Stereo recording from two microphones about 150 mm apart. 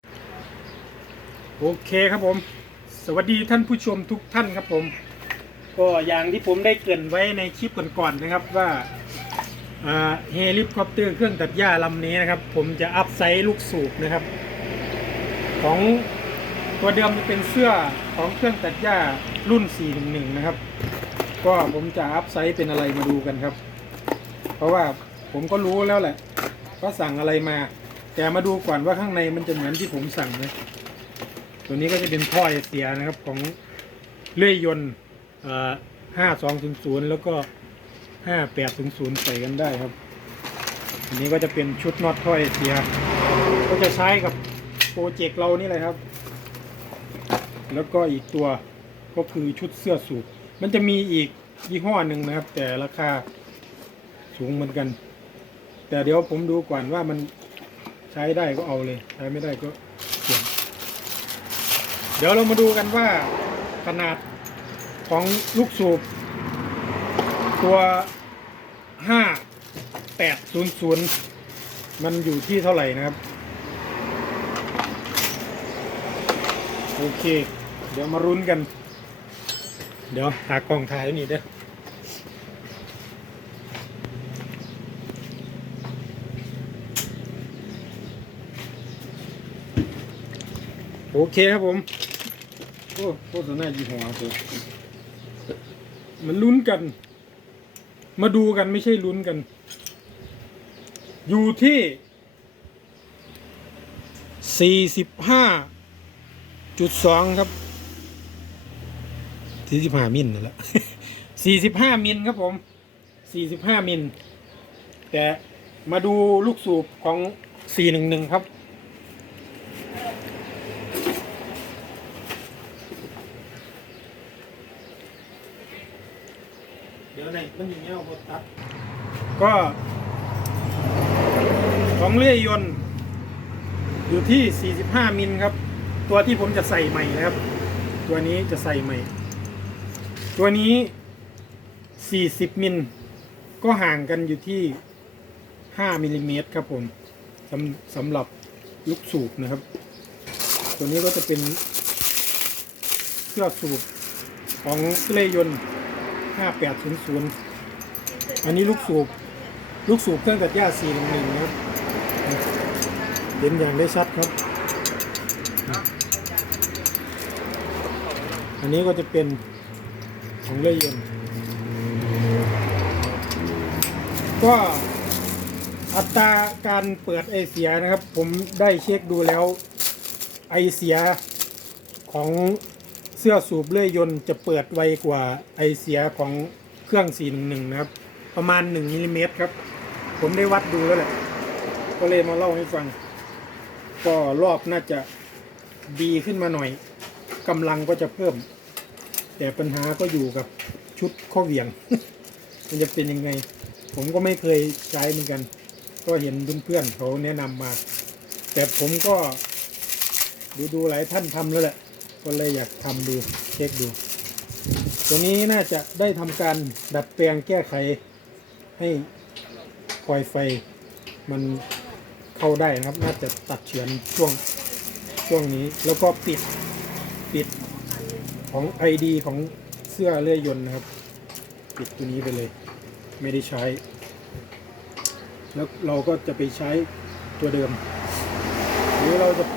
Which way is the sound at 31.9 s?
5° left (ahead or behind).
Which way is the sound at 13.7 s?
10° left (ahead or behind).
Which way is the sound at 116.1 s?
20° left (ahead or behind).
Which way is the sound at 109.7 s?
50° left (ahead or behind).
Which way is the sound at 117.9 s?
30° left (ahead or behind).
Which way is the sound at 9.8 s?
15° right (ahead or behind).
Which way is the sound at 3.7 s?
Centre (ahead or behind).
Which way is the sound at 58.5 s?
5° left (ahead or behind).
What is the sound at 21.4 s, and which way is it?
Speech, 10° left (ahead or behind).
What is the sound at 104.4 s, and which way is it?
Speech, 35° left (ahead or behind).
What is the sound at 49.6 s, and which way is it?
Speech, 15° left (ahead or behind).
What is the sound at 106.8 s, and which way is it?
Speech, 50° left (ahead or behind).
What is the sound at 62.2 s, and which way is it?
Speech, 20° left (ahead or behind).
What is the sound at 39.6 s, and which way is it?
Speech, 15° left (ahead or behind).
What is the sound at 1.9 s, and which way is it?
Speech, 15° left (ahead or behind).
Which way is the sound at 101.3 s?
20° left (ahead or behind).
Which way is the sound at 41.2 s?
15° left (ahead or behind).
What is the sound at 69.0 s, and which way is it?
Speech, 5° right (ahead or behind).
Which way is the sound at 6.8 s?
Centre (ahead or behind).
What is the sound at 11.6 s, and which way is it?
Speech, 5° left (ahead or behind).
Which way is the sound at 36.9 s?
25° left (ahead or behind).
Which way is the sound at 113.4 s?
35° left (ahead or behind).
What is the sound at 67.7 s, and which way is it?
Speech, 10° left (ahead or behind).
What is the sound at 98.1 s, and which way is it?
Speech, 10° left (ahead or behind).